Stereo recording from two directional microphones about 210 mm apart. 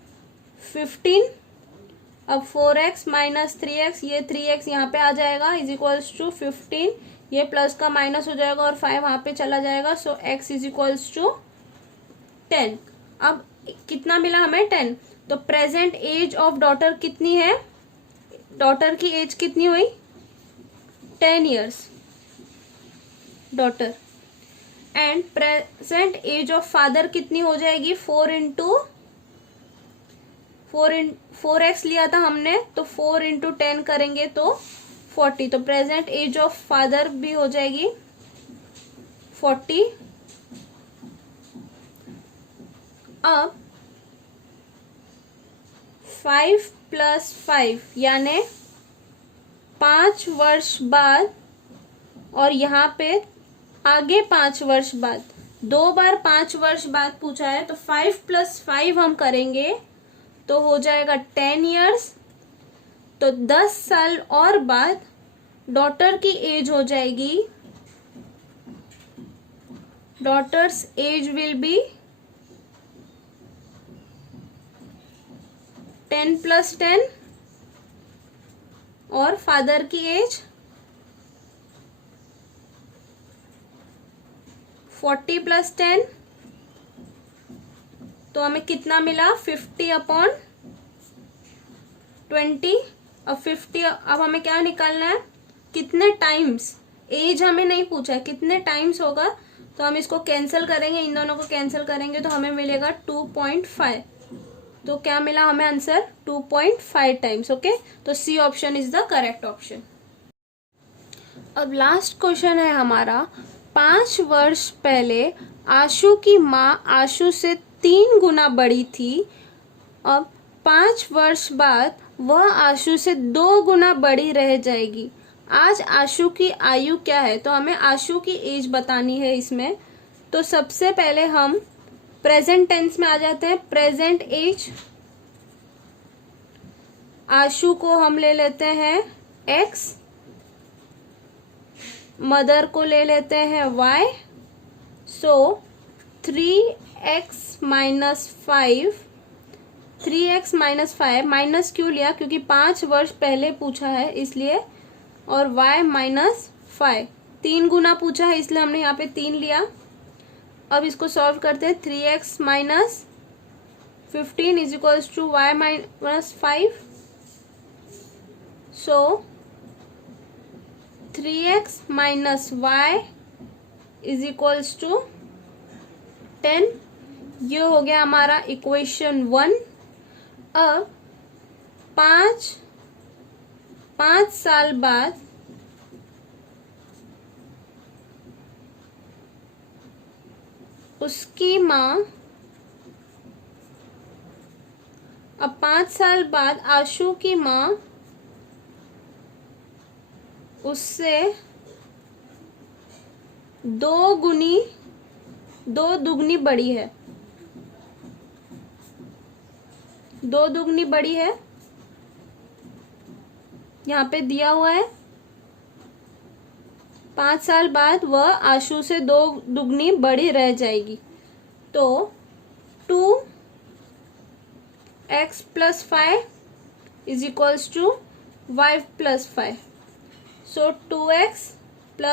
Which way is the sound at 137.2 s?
45° left (ahead or behind).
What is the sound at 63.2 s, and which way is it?
A woman's voice, 50° left (ahead or behind).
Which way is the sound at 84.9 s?
50° left (ahead or behind).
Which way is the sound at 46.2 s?
40° left (ahead or behind).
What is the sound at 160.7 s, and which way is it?
A woman's voice, 45° left (ahead or behind).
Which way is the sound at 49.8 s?
45° left (ahead or behind).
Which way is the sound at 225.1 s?
45° left (ahead or behind).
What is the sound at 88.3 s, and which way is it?
A woman's voice, 50° left (ahead or behind).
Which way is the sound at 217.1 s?
45° left (ahead or behind).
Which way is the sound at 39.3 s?
45° left (ahead or behind).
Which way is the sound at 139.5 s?
45° left (ahead or behind).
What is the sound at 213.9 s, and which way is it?
Speech, 45° left (ahead or behind).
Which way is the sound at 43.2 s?
50° left (ahead or behind).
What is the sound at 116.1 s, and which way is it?
A woman's voice, 45° left (ahead or behind).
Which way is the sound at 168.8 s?
45° left (ahead or behind).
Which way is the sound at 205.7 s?
40° left (ahead or behind).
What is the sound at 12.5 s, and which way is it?
Speech, 45° left (ahead or behind).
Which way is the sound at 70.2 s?
50° left (ahead or behind).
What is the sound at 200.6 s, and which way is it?
A woman's voice, 45° left (ahead or behind).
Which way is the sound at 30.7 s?
45° left (ahead or behind).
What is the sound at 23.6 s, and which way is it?
A woman's voice, 45° left (ahead or behind).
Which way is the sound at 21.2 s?
45° left (ahead or behind).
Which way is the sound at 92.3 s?
50° left (ahead or behind).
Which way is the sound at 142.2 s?
45° left (ahead or behind).